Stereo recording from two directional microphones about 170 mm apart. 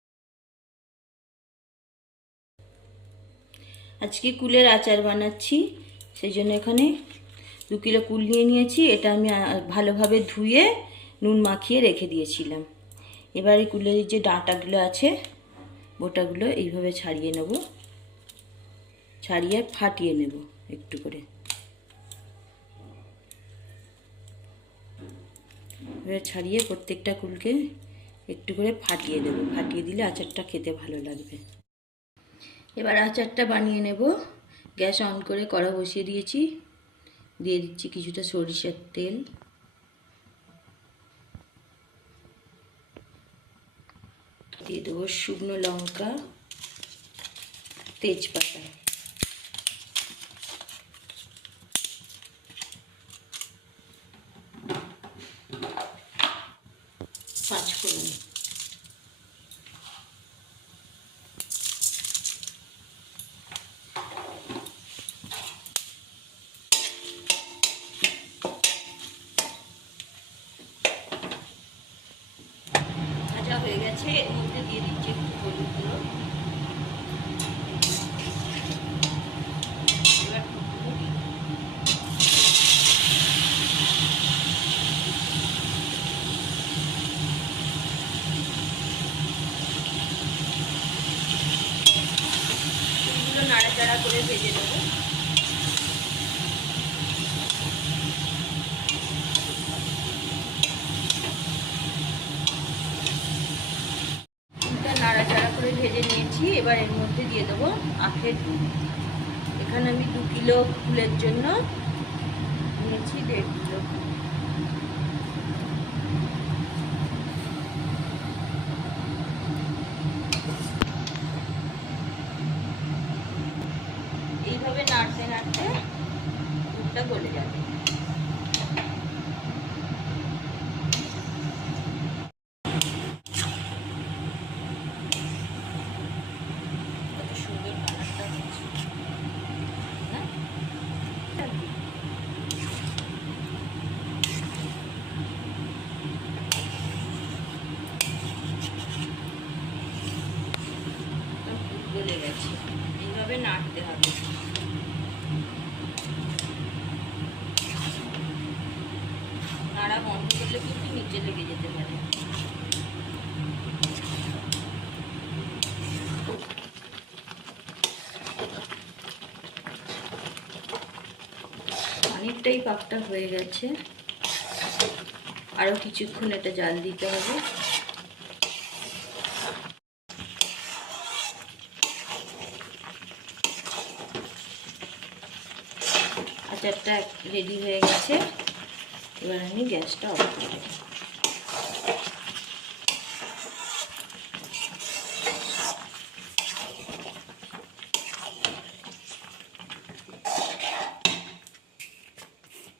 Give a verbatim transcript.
আজকে কুলের আচার বানাচ্ছি, সেই জন্য এখানে দু কিলো কুল নিয়ে নিয়েছি। এটা আমি ভালোভাবে ধুয়ে নুন মাখিয়ে রেখে দিয়েছিলাম। এবার এই কুলের যে ডাঁটাগুলো আছে বোটাগুলো এইভাবে ছাড়িয়ে নেব, ছাড়িয়ে ফাটিয়ে নেব একটু করে। এবার ছাড়িয়ে প্রত্যেকটা কুলকে একটু করে ফাটিয়ে দেব, ফাটিয়ে দিলে আচারটা খেতে ভালো লাগবে। এবার আচারটা বানিয়ে নেব। গ্যাস অন করে কড়া বসিয়ে দিয়েছি, দিয়ে দিচ্ছি কিছুটা সরিষার তেল, দিয়ে দেবো শুকনো লঙ্কা, তেজপাতা, পাঁচফোড়ন, হয়ে গেছে। এর মধ্যে দিয়ে দিচ্ছি একটু হলুদ গুঁড়ো, এবার এগুলো নাড়াচাড়া করে ভেজে নেবো। নাড়াচাড়া করে ভেজে নিয়েছি। এবার এর মধ্যে দিয়ে দেবো আখের দুধ। এখানে আমি দু কিলো ফুলের জন্য নিয়েছি দেড় কিলো। এইভাবে নাড়তে নাড়তে দুধটা গলে যাবে। গলে গেছে, এইভাবে নাড়তে হবে। নাড়া বন্ধ করলে কিন্তু নিচে লেগে যেতে পারে। অনেকটাই পাকটা হয়ে গেছে, আরো কিছুক্ষণ এটা জাল দিতে হবে। আচারটা রেডি হয়ে গেছে। এবার আমি গ্যাসটা অফ করে দেব।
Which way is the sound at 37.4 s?
60° left (ahead or behind).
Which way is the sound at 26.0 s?
65° left (ahead or behind).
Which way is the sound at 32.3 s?
70° left (ahead or behind).